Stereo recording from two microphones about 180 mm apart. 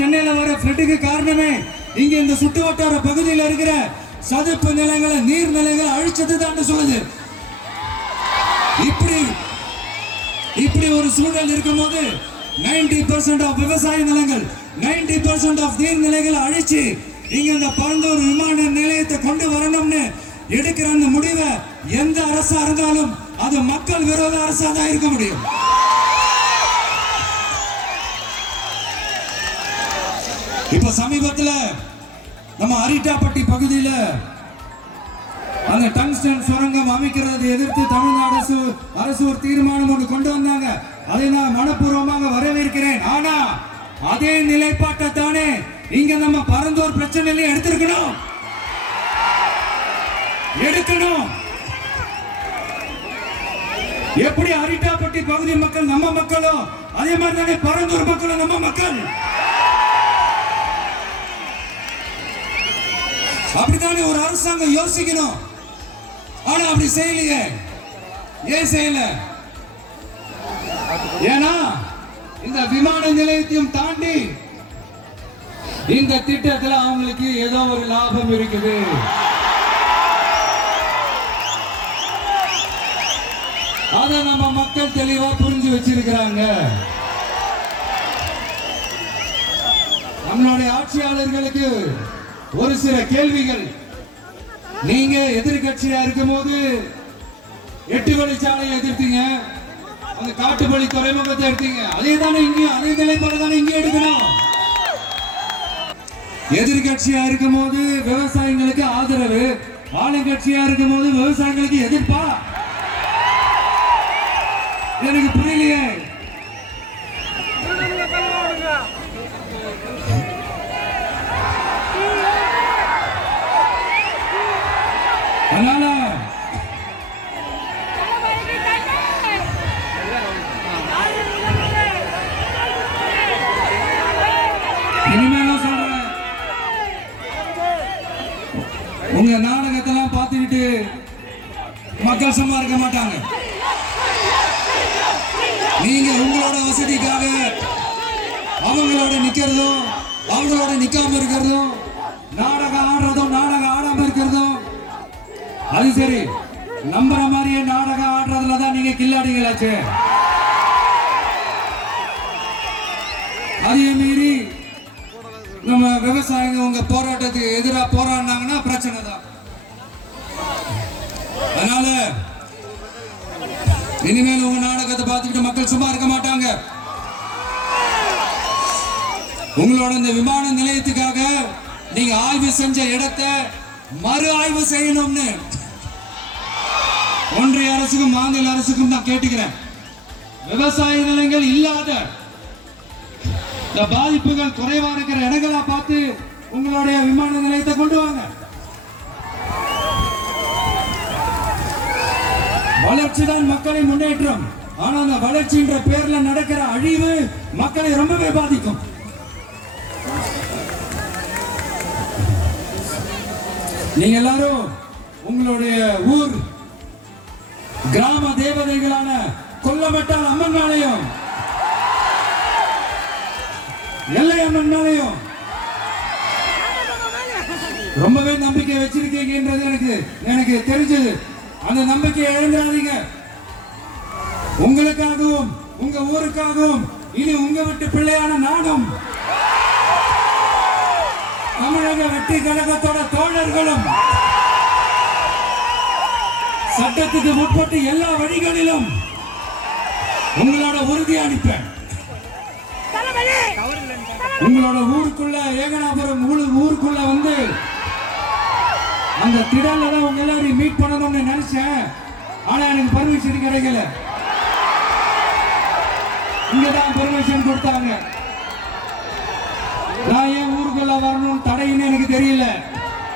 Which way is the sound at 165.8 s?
65° right (ahead or behind).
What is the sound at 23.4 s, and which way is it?
A man's voice, 60° right (ahead or behind).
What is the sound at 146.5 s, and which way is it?
Speech, 65° right (ahead or behind).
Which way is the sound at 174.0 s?
55° right (ahead or behind).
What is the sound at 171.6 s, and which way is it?
Speech, 60° right (ahead or behind).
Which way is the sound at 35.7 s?
65° right (ahead or behind).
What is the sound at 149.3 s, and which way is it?
A man's voice, 70° right (ahead or behind).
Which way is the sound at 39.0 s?
65° right (ahead or behind).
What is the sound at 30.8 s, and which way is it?
A man's voice, 60° right (ahead or behind).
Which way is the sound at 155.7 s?
60° right (ahead or behind).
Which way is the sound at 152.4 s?
60° right (ahead or behind).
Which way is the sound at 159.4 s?
55° right (ahead or behind).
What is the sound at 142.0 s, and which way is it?
Speech, 60° right (ahead or behind).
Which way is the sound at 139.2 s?
60° right (ahead or behind).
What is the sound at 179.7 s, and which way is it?
Speech, 60° right (ahead or behind).